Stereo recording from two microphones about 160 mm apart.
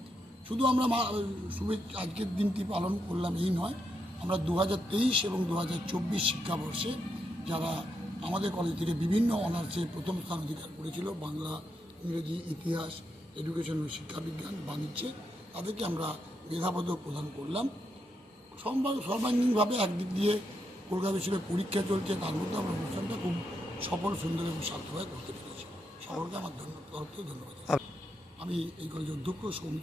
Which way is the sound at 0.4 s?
35° right (ahead or behind).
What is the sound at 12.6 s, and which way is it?
A man's voice, 30° right (ahead or behind).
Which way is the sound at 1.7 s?
35° right (ahead or behind).